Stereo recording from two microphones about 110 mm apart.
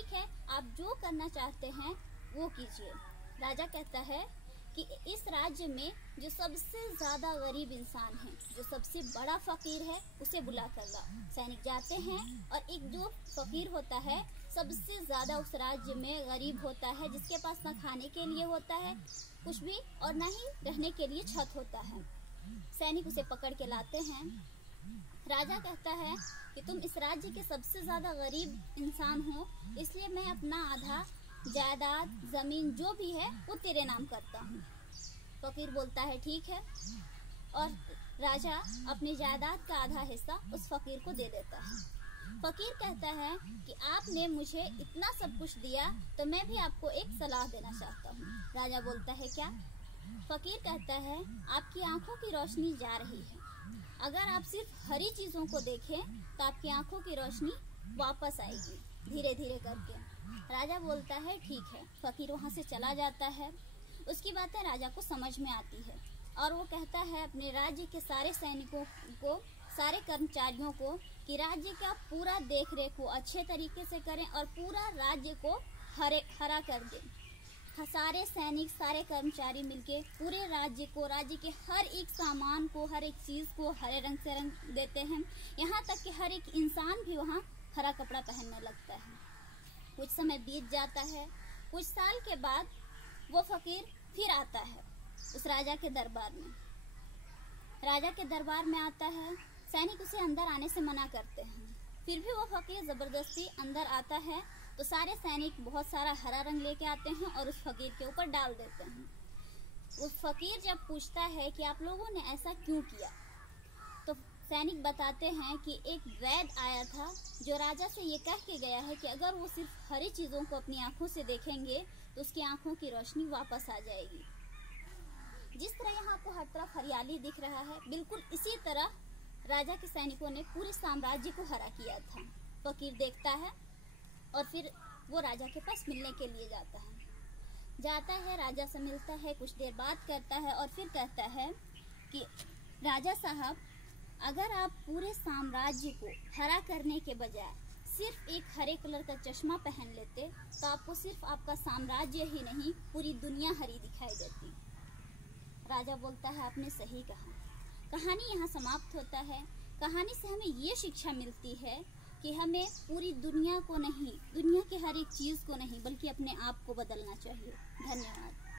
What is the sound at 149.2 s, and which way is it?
A woman's voice, 35° left (ahead or behind).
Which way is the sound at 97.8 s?
40° left (ahead or behind).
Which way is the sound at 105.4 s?
40° left (ahead or behind).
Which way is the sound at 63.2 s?
40° left (ahead or behind).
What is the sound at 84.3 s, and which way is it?
Speech, 40° left (ahead or behind).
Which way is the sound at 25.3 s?
35° left (ahead or behind).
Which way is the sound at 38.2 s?
35° left (ahead or behind).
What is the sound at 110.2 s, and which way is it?
A woman's voice, 35° left (ahead or behind).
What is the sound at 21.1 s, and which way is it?
Speech, 40° left (ahead or behind).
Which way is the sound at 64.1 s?
40° left (ahead or behind).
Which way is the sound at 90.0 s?
35° left (ahead or behind).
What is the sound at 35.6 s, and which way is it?
Speech, 40° left (ahead or behind).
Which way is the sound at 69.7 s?
35° left (ahead or behind).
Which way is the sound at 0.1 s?
40° left (ahead or behind).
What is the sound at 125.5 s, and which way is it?
A woman's voice, 35° left (ahead or behind).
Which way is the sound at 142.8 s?
40° left (ahead or behind).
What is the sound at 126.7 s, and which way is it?
A woman's voice, 35° left (ahead or behind).